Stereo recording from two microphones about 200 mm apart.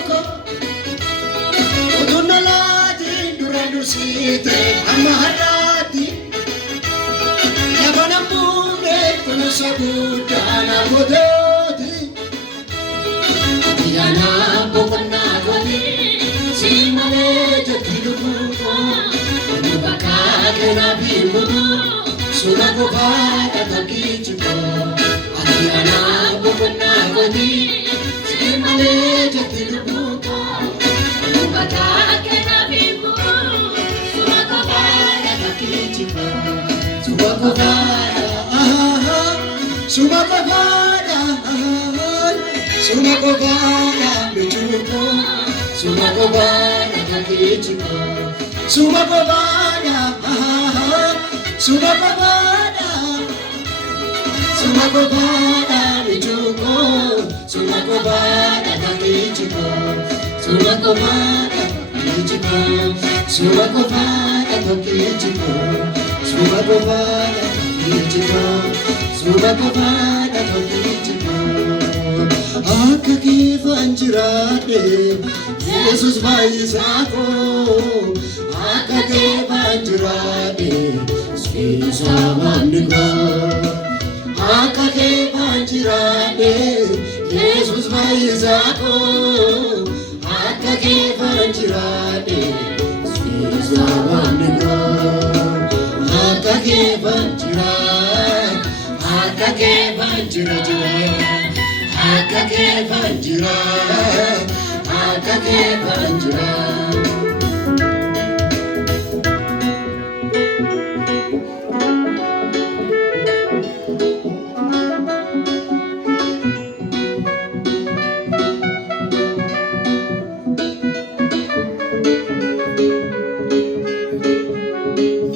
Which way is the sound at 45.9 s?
55° right (ahead or behind).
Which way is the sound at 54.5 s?
55° right (ahead or behind).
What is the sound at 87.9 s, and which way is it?
Music, 55° right (ahead or behind).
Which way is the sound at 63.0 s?
55° right (ahead or behind).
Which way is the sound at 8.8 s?
55° right (ahead or behind).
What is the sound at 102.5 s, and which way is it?
Music, 85° right.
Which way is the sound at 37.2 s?
50° right (ahead or behind).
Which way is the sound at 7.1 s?
90° right.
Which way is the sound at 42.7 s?
60° right (ahead or behind).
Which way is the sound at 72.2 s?
55° right (ahead or behind).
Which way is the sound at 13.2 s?
55° right (ahead or behind).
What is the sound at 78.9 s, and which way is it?
Music, 60° right (ahead or behind).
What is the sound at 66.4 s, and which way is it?
Music, 55° right (ahead or behind).